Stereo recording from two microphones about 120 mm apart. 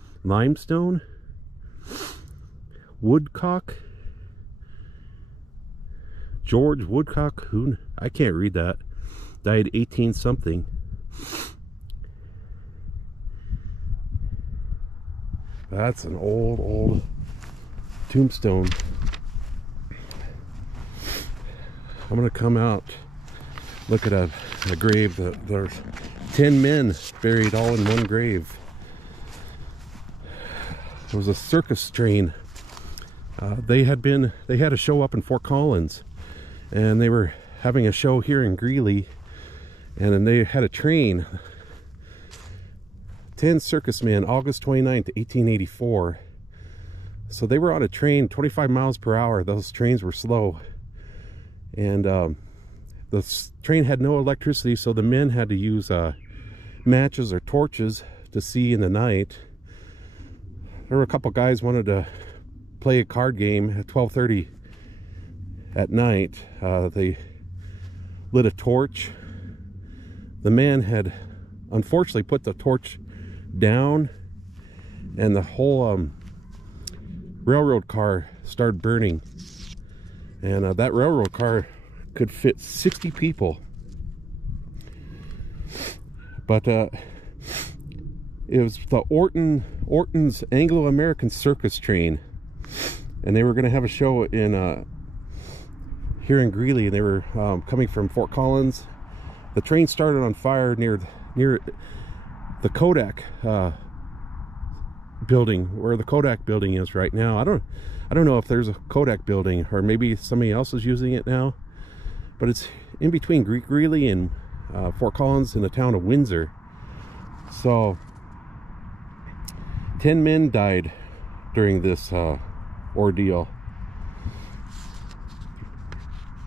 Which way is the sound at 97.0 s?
40° right (ahead or behind).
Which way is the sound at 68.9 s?
25° left (ahead or behind).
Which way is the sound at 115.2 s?
40° right (ahead or behind).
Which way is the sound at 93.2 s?
25° left (ahead or behind).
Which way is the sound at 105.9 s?
45° right (ahead or behind).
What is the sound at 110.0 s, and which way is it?
Speech, 25° left (ahead or behind).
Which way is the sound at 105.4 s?
25° left (ahead or behind).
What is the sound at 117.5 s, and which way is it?
Speech, 25° left (ahead or behind).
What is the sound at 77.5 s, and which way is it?
Speech, 45° right (ahead or behind).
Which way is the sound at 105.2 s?
10° left (ahead or behind).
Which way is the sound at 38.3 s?
25° left (ahead or behind).